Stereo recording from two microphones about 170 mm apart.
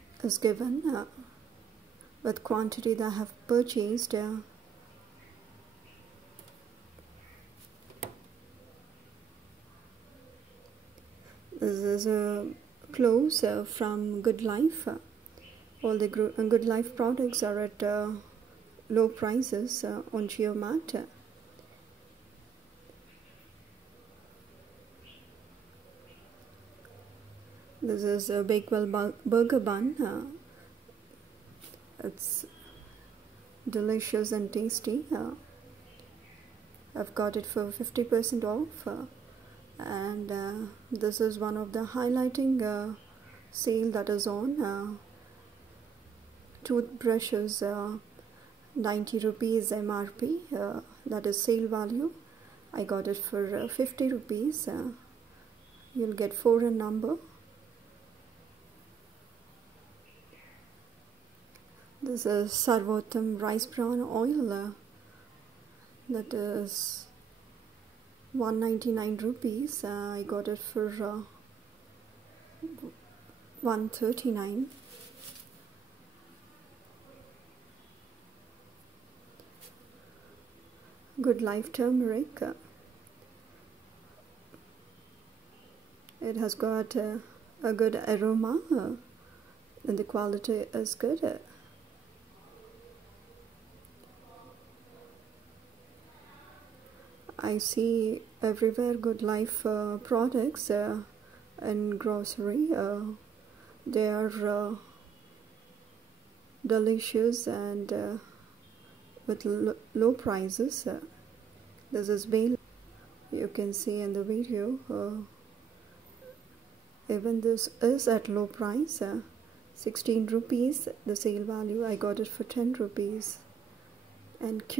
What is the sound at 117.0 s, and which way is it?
Speech, 20° right (ahead or behind).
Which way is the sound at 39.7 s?
20° right (ahead or behind).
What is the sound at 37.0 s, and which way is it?
Speech, 20° right (ahead or behind).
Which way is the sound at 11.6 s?
20° right (ahead or behind).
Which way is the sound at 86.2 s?
20° right (ahead or behind).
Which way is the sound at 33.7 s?
15° right (ahead or behind).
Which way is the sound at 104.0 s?
20° right (ahead or behind).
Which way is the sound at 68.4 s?
20° right (ahead or behind).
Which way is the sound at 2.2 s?
20° right (ahead or behind).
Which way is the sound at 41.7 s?
20° right (ahead or behind).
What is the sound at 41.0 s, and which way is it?
Speech, 20° right (ahead or behind).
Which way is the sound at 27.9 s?
20° right (ahead or behind).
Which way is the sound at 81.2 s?
15° right (ahead or behind).